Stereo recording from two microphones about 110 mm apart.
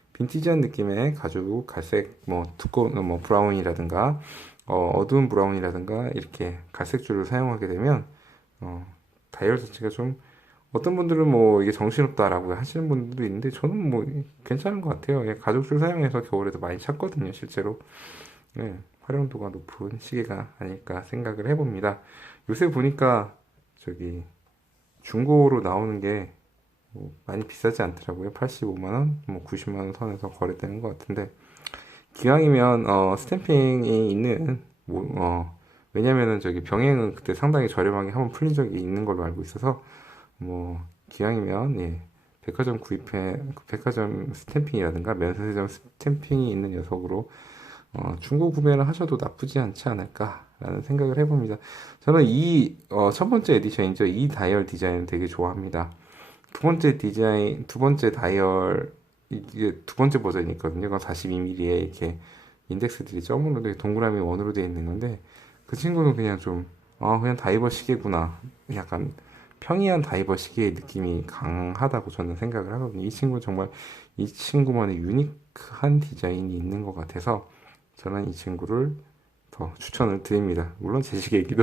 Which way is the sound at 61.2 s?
35° right (ahead or behind).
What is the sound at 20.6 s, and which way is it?
Speech, 20° right (ahead or behind).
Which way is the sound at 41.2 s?
30° right (ahead or behind).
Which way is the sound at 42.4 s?
15° right (ahead or behind).